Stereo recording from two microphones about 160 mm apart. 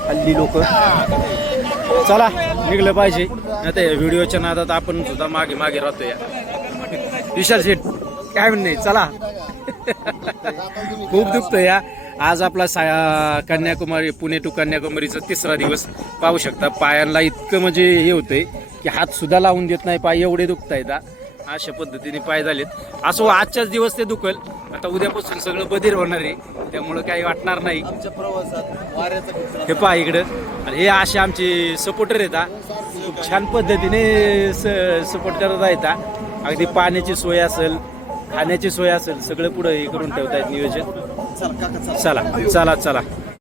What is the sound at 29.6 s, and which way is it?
Speech, 5° right (ahead or behind).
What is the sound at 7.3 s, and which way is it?
A man's voice, 15° right (ahead or behind).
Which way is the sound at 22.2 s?
5° right (ahead or behind).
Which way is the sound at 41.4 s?
50° left (ahead or behind).